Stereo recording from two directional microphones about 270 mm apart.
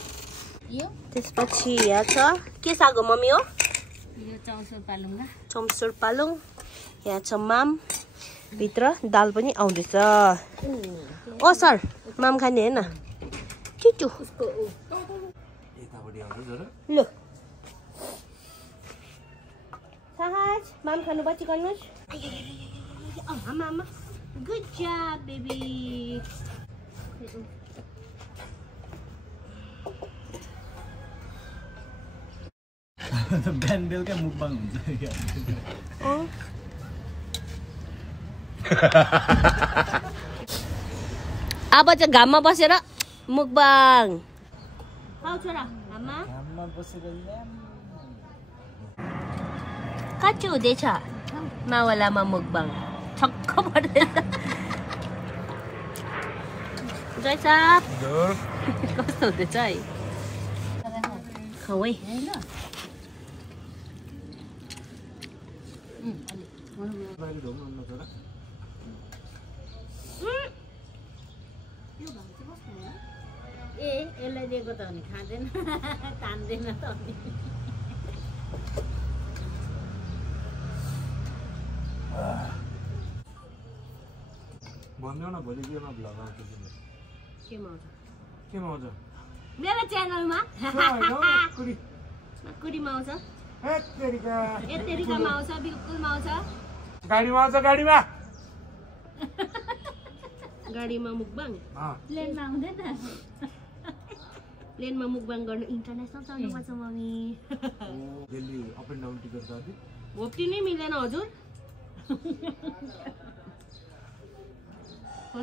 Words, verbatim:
त्यसपछि यहाँ छ के साग हो मम्मी हो? यो चौसुर पालुङ। चौसुर पालुङ। यहाँ छ माम, भित्र दाल पनि आउँदैछ। ओ सर, माम खाने हैन? चुचु ल सहज माम खानु पछि गर्नुस्। आमा आमा गुड जब बेबी। बिहान बेलुका मुकबाङ हुन्छ। अब चाहिँ घाममा बसेर मुकबाङ खाऊ छोरा। आमा घाममा बसेर कच्चो हुँदैछ मावलामा मुकबाङ छक्क पर्दैन। जय साहब कस्तो हुँदैछ है? खाऊ है। ए यसलाई दिएको त नि खाँदैन तान्दैन त। भन्नु न भोलि केमा भ्लग आउँछ? केमा आउँछ? केमा आउँछ? मेरो च्यानलमा कुडी कुडीमा आउँछ। ए तेरिका ए तेरिकामा आउँछ, बिल्कुलमा आउँछ। गाडीमा आउँछ। गाडीमा गाडीमा मुकबाङ प्लेनमा आउँदैन। प्लेनमा मुकबाङ गर्नु इन्टरनेसनल चल्नु पर्छ mummy. Delhi up and down ticket गर्दै भोप्टी नै मिलेन हजुर।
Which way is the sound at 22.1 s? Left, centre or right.
Centre.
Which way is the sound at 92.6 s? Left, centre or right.
Centre.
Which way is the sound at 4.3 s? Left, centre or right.
Left.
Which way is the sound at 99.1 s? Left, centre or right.
Centre.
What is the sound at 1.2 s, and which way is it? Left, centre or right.
Speech, centre.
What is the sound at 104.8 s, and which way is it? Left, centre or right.
A woman's voice, centre.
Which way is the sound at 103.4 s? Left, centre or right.
Centre.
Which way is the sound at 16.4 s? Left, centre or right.
Centre.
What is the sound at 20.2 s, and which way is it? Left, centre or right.
A woman's voice, centre.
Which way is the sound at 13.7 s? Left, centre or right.
Centre.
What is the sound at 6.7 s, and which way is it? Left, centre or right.
A woman's voice, centre.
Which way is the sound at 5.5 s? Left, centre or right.
Centre.